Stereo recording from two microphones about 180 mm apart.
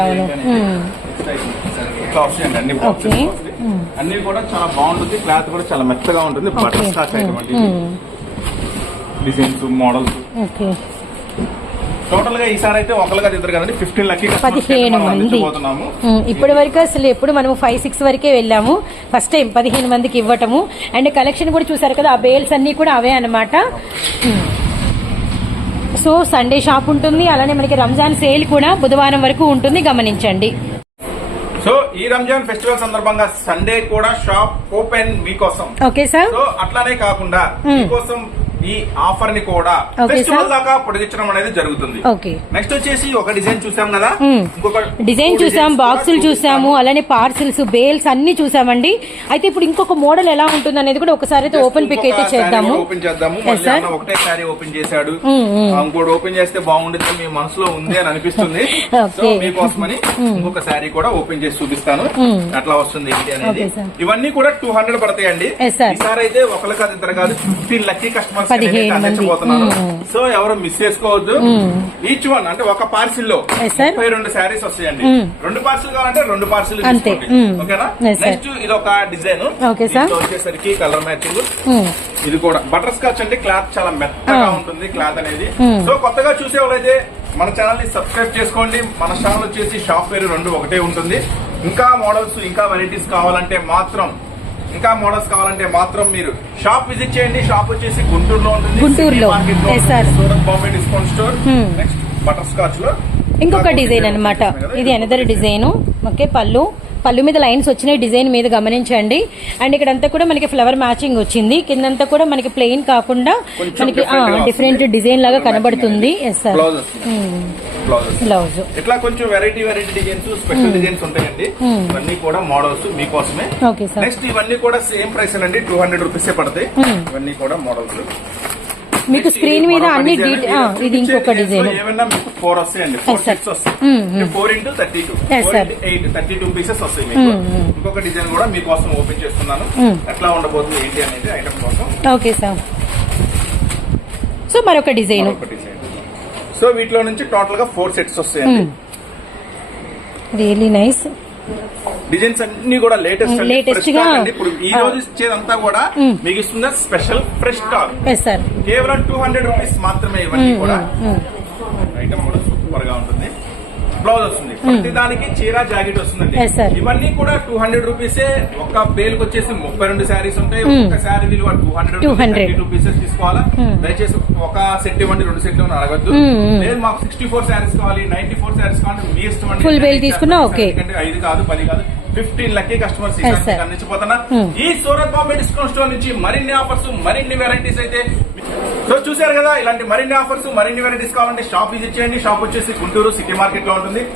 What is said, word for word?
అన్ని కూడా చాలా బాగుంటుంది. క్లాత్ కూడా చాలా మెత్తగా ఉంటుంది. బటర్ స్కాచ్ అటువంటి డిజైన్స్ మోడల్స్. టోటల్ గా ఈసారి అయితే ఒకరుగా ఇద్దరు కదండి ఫిఫ్టీన్ లక్కీ పదిహేను మంది ఇప్పటి వరకు అసలు ఎప్పుడు మనం ఫైవ్ సిక్స్ వరకే వెళ్ళాము. ఫస్ట్ టైం పదిహేను మందికి ఇవ్వటము. అండ్ కలెక్షన్ కూడా చూసారు కదా, ఆ బేల్స్ అన్ని కూడా అవే అన్నమాట. సో సండే షాప్ ఉంటుంది. అలానే మనకి రంజాన్ సేల్ కూడా బుధవారం వరకు ఉంటుంది, గమనించండి. సో ఈ రంజాన్ ఫెస్టివల్ సందర్భంగా సండే కూడా షాప్ ఓపెన్ మీకోసం. Okay sir. సో అట్లానే కాకుండా మీకోసం ఈ ఆఫర్ ని కూడా ఫెస్టివల్ దాకా పొడిగించడం అనేది జరుగుతుంది. నెక్స్ట్ వచ్చేసి ఒక డిజైన్ చూసాం కదా, ఇంకొక డిజైన్ చూసాం, బాక్సులు చూసాము, అలానే పార్సిల్స్, బేల్స్ అన్ని చూసామండి. అయితే ఇప్పుడు ఇంకొక మోడల్ ఎలా ఉంటుంది అనేది కూడా ఒకసారి అయితే ఓపెన్ పిక్ అయితే చేద్దాము. ఓపెన్ చేద్దాము. ఒకటే సారీ ఓపెన్ చేశాడు, ఇంకోటి ఓపెన్ చేస్తే బాగుంటుంది మీ మనసులో ఉంది అని అనిపిస్తుంది. సో మీకోసమని ఇంకొక సారీ కూడా ఓపెన్ చేసి చూపిస్తాను అట్లా వస్తుంది ఏంటి అనేది. ఇవన్నీ కూడా టూ హండ్రెడ్ పడతాయండి. ఈసారి అయితే ఒకరు కాదు ఇద్దరు కాదు ఫిఫ్టీన్ లక్కీ కస్టమర్స్ అందించబోతున్నాను. సో ఎవరు మిస్ చేసుకోవద్దు. ఈచ్ వన్ అంటే ఒక పార్సిల్ లో ముప్పై రెండు శారీస్ వస్తాయండి. రెండు పార్సిల్ కావాలంటే రెండు పార్సిల్ ఓకేనా. నెక్స్ట్ ఇది ఒక డిజైన్ వచ్చేసరికి కలర్ మ్యాచింగ్. ఇది కూడా బటర్ స్కాచ్ అంటే క్లాత్ చాలా మెత్తగా ఉంటుంది క్లాత్ అనేది. సో కొత్తగా చూసే వాళ్ళైతే మన ఛానల్ ని సబ్స్క్రైబ్ చేసుకోండి. మన ఛానల్ వచ్చేసి షాప్ పేరు రెండు ఒకటే ఉంటుంది. ఇంకా మోడల్స్ ఇంకా వెరైటీస్ కావాలంటే మాత్రం ఇంకా మోడల్స్ కావాలంటే మాత్రం మీరు షాప్ విజిట్ చేయండి. షాప్ వచ్చేసి గుంటూరులో ఉంటుంది, గుంటూరులో Surat Bombay discount store. Next butter scotch లో ఇంకొక డిజైన్ అనమాట. ఇది అనదర్ డిజైన్. ఓకే, పళ్ళు పళ్ళు మీద లైన్స్ వచ్చినాయి డిజైన్ మీద గమనించండి. అండ్ ఇక్కడంతా కూడా మనకి ఫ్లవర్ మ్యాచింగ్ వచ్చింది. కిందంతా కూడా మనకి ప్లెయిన్ కాకుండా మనకి డిఫరెంట్ డిజైన్ లాగా కనబడుతుంది. Yes sir. బ్లౌజ్ ఇట్లా కొంచెం variety variety designs, special designs ఉంటాయండి. ఇవన్నీ కూడా మోడల్స్ మీకోసమే. నెక్స్ట్ ఇవన్నీ కూడా సేమ్ ప్రైస్ అండి, టూ హండ్రెడ్ రూపీస్ పడతాయి. ఇవన్నీ కూడా మోడల్స్ మీకు స్క్రీన్ మీద అన్ని ఇది ఇంకొక డిజైన్. ఏమన్నా మీకు ఫోర్ వస్తాయండి, ఫోర్ సిక్స్ వస్తాయి. Four into thirty two eight thirty two pieces వస్తాయి మీకు. ఇంకొక డిజైన్ కూడా మీకోసం ఓపెన్ చేస్తున్నాను. ఎట్లా ఉండబోతుంది ఏంటి అనేది ఐటమ్ కోసం. Okay sir. సో మరొక డిజైన్. సో వీటిలో నుంచి టోటల్ గా ఫోర్ సెట్స్ వస్తాయండి. రియల్లీ నైస్ డిజైన్స్ అన్ని కూడా లేటెస్ట్ లేటెస్ట్ గా. ఇప్పుడు ఈ రోజు ఇచ్చేదంతా కూడా మీకు ఇస్తున్న స్పెషల్ ఫ్రెష్ స్టాక్. కేవలం టూ హండ్రెడ్ రూపీస్ మాత్రమే. ఇవన్నీ కూడా ఐటమ్ కూడా సూపర్ గా ఉంటుంది. బ్లౌజ్ వస్తుంది, ప్రతి దానికి చీర జాకెట్ వస్తుందండి. ఇవన్నీ కూడా టూ హండ్రెడ్ రూపీసే. ఒక్క బేల్కి వచ్చేసి ముప్పై రెండు శారీస్ ఉంటాయి. ఒక్క శారీ విలువ టూ హండ్రెడ్ టూ పీసెస్ తీసుకోవాలా. దయచేసి ఒక సెట్ ఇవ్వండి, రెండు సెట్లు అడగద్దు. లేదు మాకు సిక్స్టీ ఫోర్ శారీస్ కావాలి, నైన్టీ ఫోర్ శారీస్ కావాలి, మీ ఇష్టం అండి. ఐదు కాదు పది కాదు ఫిఫ్టీన్ లక్కీ కస్టమర్స్ అందించిపోతున్నా. ఈ సూరత్ బాంబే డిస్కౌంట్ స్టోర్ నుంచి మరిన్ని ఆఫర్స్, మరిన్ని వెరైటీస్ అయితే. సో చూసారు కదా, ఇలాంటి మరిన్ని ఆఫర్స్, మరిన్ని వెరైటీస్ కావాలంటే షాప్ విజిట్ చేయండి. షాప్ వచ్చేసి గుంటూరు సిటీ మార్కెట్ లో ఉంటుంది.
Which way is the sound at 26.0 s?
10° left (ahead or behind).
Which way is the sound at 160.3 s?
Centre (ahead or behind).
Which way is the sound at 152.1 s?
15° left (ahead or behind).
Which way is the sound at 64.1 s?
Centre (ahead or behind).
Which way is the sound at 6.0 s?
25° right (ahead or behind).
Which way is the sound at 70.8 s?
15° left (ahead or behind).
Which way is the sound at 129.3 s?
10° left (ahead or behind).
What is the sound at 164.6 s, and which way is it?
Speech, centre (ahead or behind).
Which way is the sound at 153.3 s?
5° left (ahead or behind).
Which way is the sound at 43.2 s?
5° right (ahead or behind).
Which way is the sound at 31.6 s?
5° left (ahead or behind).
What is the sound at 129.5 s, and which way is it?
A woman's voice, 10° left (ahead or behind).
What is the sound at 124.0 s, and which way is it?
Speech, 15° left (ahead or behind).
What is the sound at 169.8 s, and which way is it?
Speech, centre (ahead or behind).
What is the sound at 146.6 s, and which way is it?
A woman's voice, 15° left (ahead or behind).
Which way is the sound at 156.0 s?
5° left (ahead or behind).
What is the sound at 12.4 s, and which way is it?
A man's voice, 10° right (ahead or behind).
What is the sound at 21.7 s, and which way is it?
A woman's voice, 10° right (ahead or behind).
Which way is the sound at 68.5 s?
5° left (ahead or behind).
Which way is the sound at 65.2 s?
Centre (ahead or behind).